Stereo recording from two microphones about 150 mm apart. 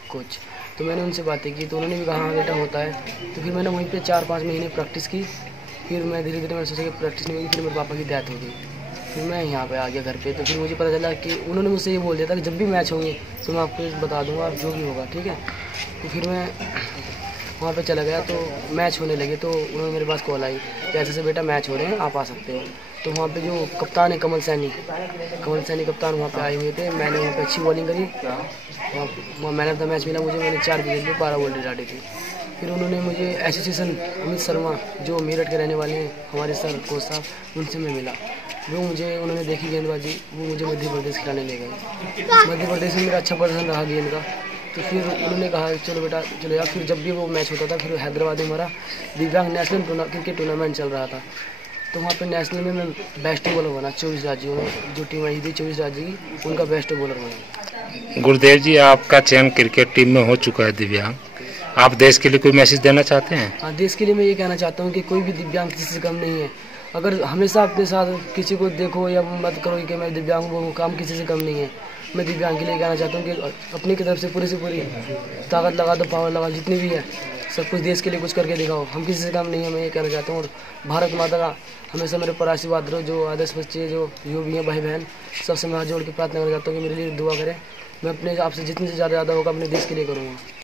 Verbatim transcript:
Coach. तो मैंने उनसे बातें की तो उन्होंने भी कहा हाँ बेटा होता है। तो फिर मैंने वहीं पे चार पाँच महीने प्रैक्टिस की। फिर मैं धीरे धीरे मैंने सोचा कि प्रैक्टिस नहीं हुई, फिर मेरे पापा की डेथ हो गई। फिर मैं यहाँ पे आ गया घर पे। तो फिर मुझे पता चला कि उन्होंने मुझसे ये बोल दिया था कि जब भी मैच होंगे तो मैं आपको बता दूँगा, आप जो भी होगा ठीक है। तो फिर मैं वहाँ पे चला गया तो मैच होने लगे। तो उन्होंने मेरे पास कॉल आई कि ऐसे से बेटा मैच हो रहे हैं, आप आ सकते हो। तो वहाँ पे जो कप्तान है कमल सैनी कमल सैनी कप्तान वहाँ पे आए हुए थे। मैंने वहाँ पे अच्छी बॉलिंग करी, वहाँ मैन ऑफ द मैच मिला मुझे। मैंने चार विकेट लिए, बारह बॉल डाली थी। फिर उन्होंने मुझे एसोसिएशन अमित शर्मा जो मेरठ के रहने वाले हैं हमारे सर कोच साहब, उनसे मैं मिला। वो मुझे उन्होंने देखी गेंदबाजी, वो मुझे मध्य प्रदेश खिलाने ले गए। मध्य प्रदेश में मेरा अच्छा प्रदर्शन रहा गेंद का। तो फिर उन्होंने कहा चलो बेटा चलो यार। फिर जब भी वो मैच होता था, फिर हैदराबाद में हमारा दिव्यांग नेशनल टूर्ना क्रिकेट टूर्नामेंट चल रहा था। तो वहाँ पे नेशनल में मैं बेस्ट बॉलर बना। चौबीस राज्यों में जो टीम आई थी चौबीस राज्य की, उनका बेस्ट बॉलर बना। गुरुदेव जी, आपका चयन क्रिकेट टीम में हो चुका है दिव्यांग, आप देश के लिए कोई मैसेज देना चाहते हैं? हाँ, देश के लिए मैं ये कहना चाहता हूँ कि कोई भी दिव्यांग किसी से कम नहीं है। अगर हमेशा अपने साथ किसी को देखो या मत करो कि मैं दिव्यांग हूँ, वो काम किसी से कम नहीं है। मैं दिव्यांग के लिए कहना चाहता हूँ कि अपनी की तरफ से पूरी से पूरी ताकत लगा दो, पावर लगा जितनी भी है, सब कुछ देश के लिए कुछ करके दिखाओ। हम किसी से कम नहीं है, मैं ये कहना चाहता हूँ। और भारत माता का हमेशा मेरे पर आशीर्वाद रहो। जो आदर्श बच्चे जो जो भी हैं भाई बहन, सबसे मैं हाथ जोड़ के प्रार्थना करना चाहता हूँ कि मेरे लिए दुआ करें। मैं अपने आप से जितनी से ज़्यादा ज़्यादा होगा अपने देश के लिए करूँगा।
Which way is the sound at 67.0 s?
5° right (ahead or behind).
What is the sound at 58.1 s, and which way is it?
A man's voice, 5° right (ahead or behind).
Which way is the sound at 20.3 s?
5° right (ahead or behind).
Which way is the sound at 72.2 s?
Centre (ahead or behind).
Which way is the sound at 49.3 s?
5° right (ahead or behind).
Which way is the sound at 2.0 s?
5° right (ahead or behind).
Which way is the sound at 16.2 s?
5° right (ahead or behind).